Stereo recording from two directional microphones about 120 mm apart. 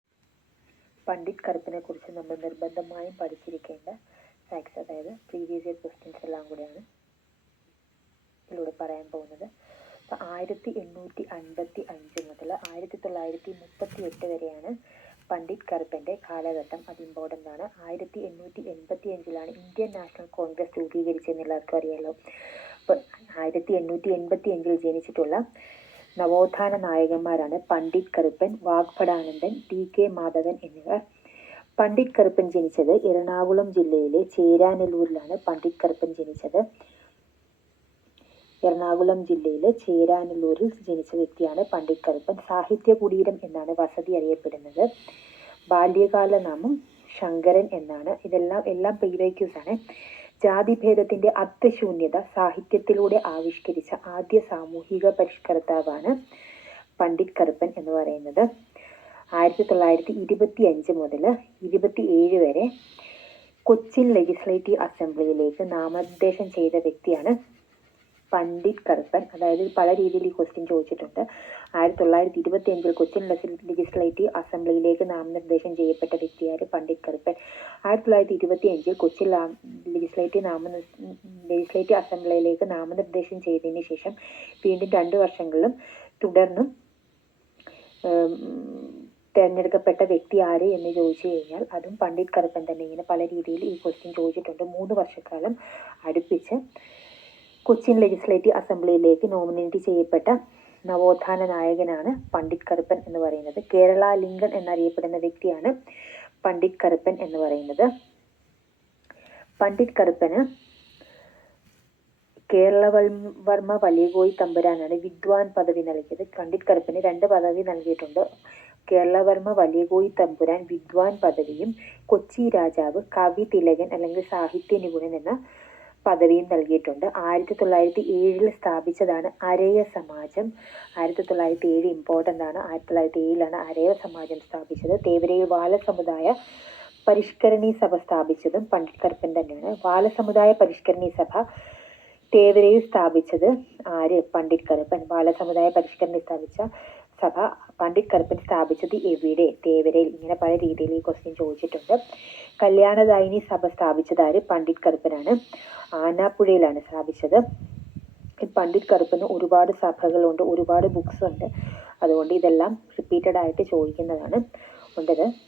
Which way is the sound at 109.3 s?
25° left (ahead or behind).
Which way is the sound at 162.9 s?
30° left (ahead or behind).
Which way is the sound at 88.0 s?
40° left (ahead or behind).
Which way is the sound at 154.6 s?
25° left (ahead or behind).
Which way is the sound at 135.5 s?
45° right (ahead or behind).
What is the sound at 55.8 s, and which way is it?
Speech, 45° left (ahead or behind).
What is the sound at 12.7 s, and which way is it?
Speech, 25° left (ahead or behind).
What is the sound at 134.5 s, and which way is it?
Speech, 25° left (ahead or behind).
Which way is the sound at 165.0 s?
40° right (ahead or behind).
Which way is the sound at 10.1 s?
20° left (ahead or behind).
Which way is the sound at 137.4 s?
25° left (ahead or behind).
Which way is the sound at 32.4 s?
15° left (ahead or behind).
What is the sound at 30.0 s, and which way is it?
Speech, 30° left (ahead or behind).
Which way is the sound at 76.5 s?
40° left (ahead or behind).